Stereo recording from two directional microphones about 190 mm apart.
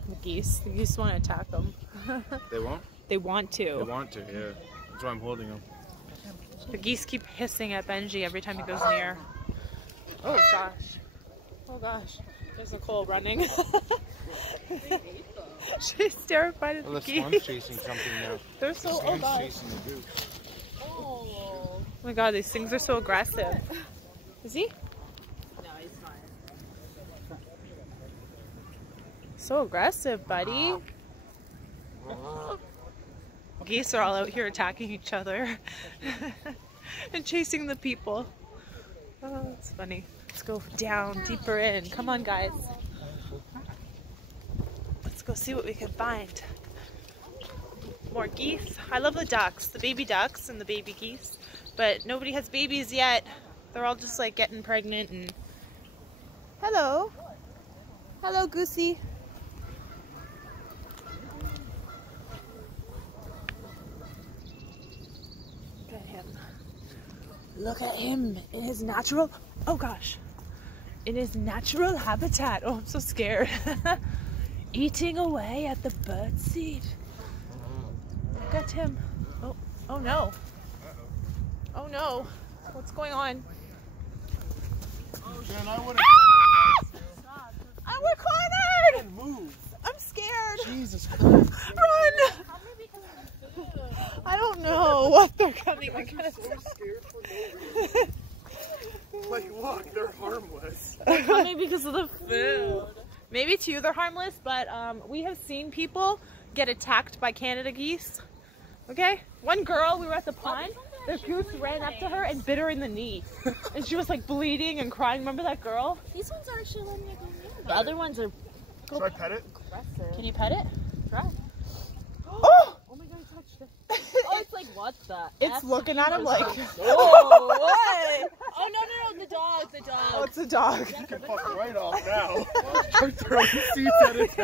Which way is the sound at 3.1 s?
35° right (ahead or behind).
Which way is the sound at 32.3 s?
5° right (ahead or behind).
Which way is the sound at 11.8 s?
25° left (ahead or behind).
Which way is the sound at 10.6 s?
15° right (ahead or behind).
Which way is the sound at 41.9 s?
25° right (ahead or behind).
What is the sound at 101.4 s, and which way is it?
Speech, 25° right (ahead or behind).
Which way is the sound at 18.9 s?
35° left (ahead or behind).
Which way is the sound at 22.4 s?
10° right (ahead or behind).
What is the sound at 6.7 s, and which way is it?
Speech, centre (ahead or behind).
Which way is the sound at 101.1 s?
45° right (ahead or behind).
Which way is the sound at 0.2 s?
30° right (ahead or behind).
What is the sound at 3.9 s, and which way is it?
Speech, 5° right (ahead or behind).